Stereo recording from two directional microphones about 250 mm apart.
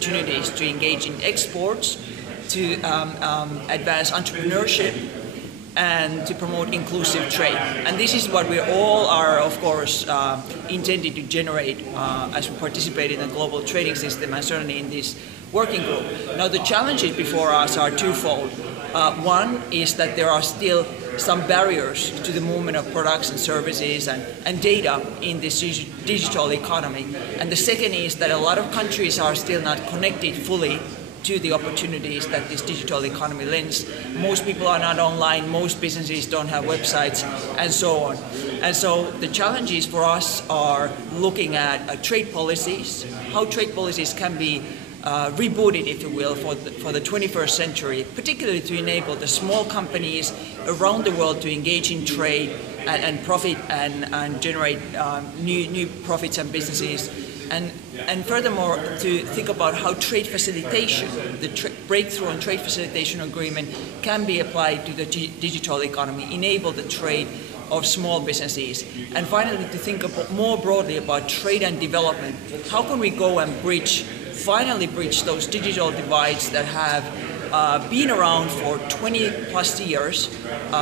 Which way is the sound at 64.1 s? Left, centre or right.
Centre.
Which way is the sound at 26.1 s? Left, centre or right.
Centre.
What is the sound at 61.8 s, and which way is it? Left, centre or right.
A man's voice, right.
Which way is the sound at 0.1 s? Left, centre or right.
Centre.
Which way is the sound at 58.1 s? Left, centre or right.
Centre.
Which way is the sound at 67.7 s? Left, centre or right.
Centre.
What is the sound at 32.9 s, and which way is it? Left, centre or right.
A man's voice, centre.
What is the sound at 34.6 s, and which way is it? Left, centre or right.
A man's voice, centre.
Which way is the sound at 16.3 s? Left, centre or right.
Centre.